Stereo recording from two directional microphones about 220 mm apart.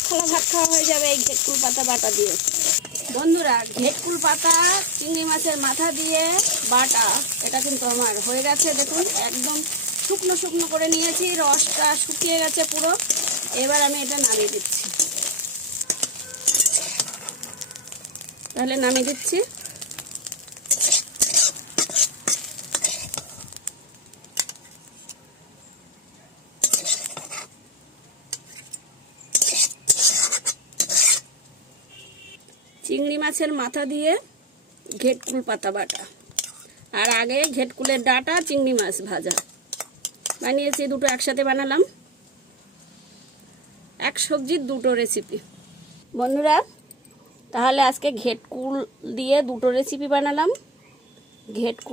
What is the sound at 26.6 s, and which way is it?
Stir, 5° left (ahead or behind).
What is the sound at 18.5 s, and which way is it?
Speech, 45° right (ahead or behind).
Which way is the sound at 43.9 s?
45° right (ahead or behind).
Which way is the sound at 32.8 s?
45° right (ahead or behind).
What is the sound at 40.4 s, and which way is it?
Speech, 45° right (ahead or behind).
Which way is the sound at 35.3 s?
45° right (ahead or behind).